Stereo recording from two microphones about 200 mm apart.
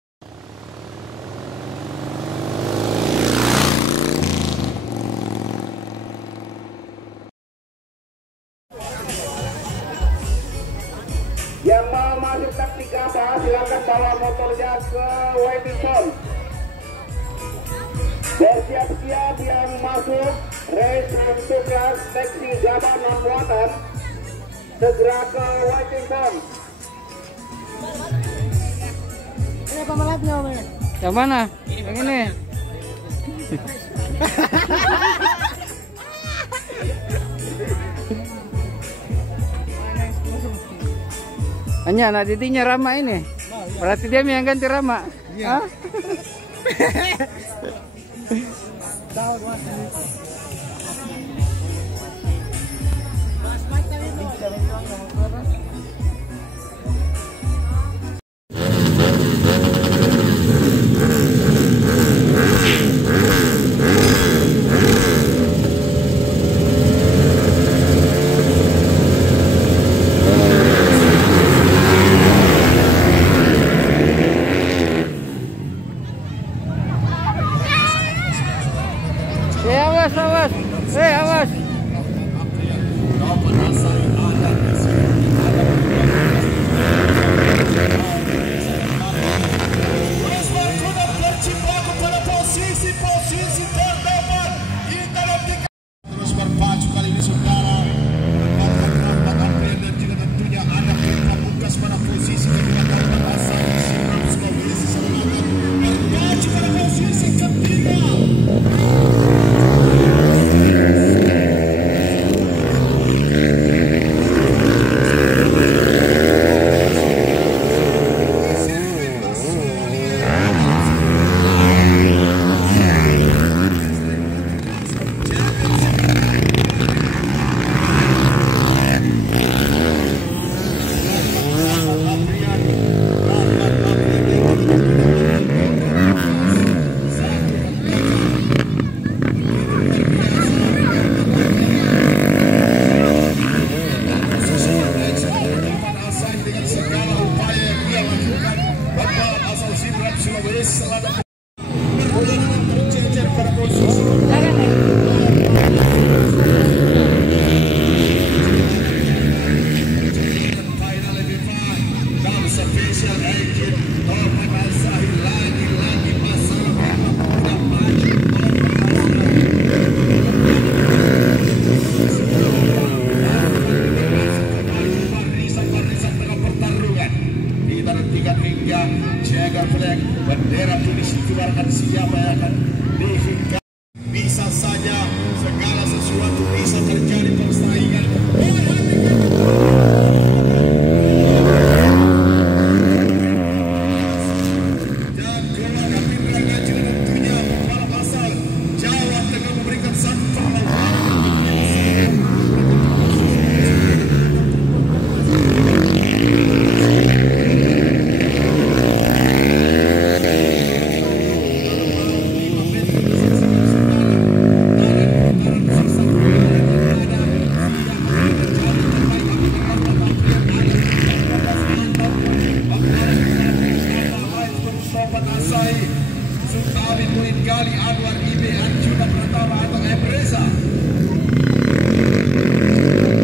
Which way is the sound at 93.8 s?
35° left (ahead or behind).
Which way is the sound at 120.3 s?
Centre (ahead or behind).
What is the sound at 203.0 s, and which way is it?
Music, 30° left (ahead or behind).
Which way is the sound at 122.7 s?
50° left (ahead or behind).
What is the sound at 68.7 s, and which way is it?
Vehicle, 30° right (ahead or behind).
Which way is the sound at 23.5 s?
55° right (ahead or behind).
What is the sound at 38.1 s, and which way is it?
Music, 30° right (ahead or behind).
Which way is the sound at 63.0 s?
15° right (ahead or behind).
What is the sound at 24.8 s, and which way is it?
Speech, 55° right (ahead or behind).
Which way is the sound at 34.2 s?
45° left (ahead or behind).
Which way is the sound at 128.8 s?
40° left (ahead or behind).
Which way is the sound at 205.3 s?
15° right (ahead or behind).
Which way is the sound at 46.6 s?
55° left (ahead or behind).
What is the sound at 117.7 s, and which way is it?
Vehicle, 15° right (ahead or behind).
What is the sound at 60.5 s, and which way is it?
Vehicle, 15° right (ahead or behind).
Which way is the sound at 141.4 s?
10° left (ahead or behind).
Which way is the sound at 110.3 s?
35° left (ahead or behind).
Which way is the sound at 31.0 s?
Centre (ahead or behind).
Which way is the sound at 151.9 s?
55° right (ahead or behind).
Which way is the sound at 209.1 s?
45° left (ahead or behind).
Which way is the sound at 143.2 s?
5° left (ahead or behind).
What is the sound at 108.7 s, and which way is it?
Vehicle, 25° right (ahead or behind).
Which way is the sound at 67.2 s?
15° right (ahead or behind).